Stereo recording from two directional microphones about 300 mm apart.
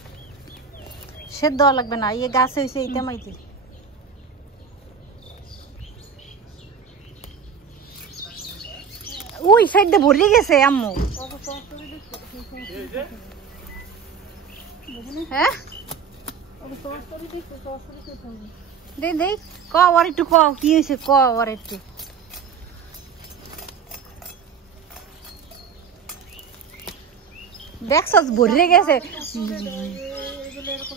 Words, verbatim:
সেদ্ধ দেওয়া লাগবে না, এই গাছে হয়েছে এইটা মাইতি। ওই সাইডে ভরে গেছে আম্মু। হ্যাঁ দেখ দেখ ক আর একটু ক কি হয়েছে ক আর একটু। দেখছ ভরে গেছে।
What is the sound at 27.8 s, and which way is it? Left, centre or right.
Speech, centre.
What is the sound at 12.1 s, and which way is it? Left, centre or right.
Speech, left.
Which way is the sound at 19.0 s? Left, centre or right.
Centre.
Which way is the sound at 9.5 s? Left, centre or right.
Centre.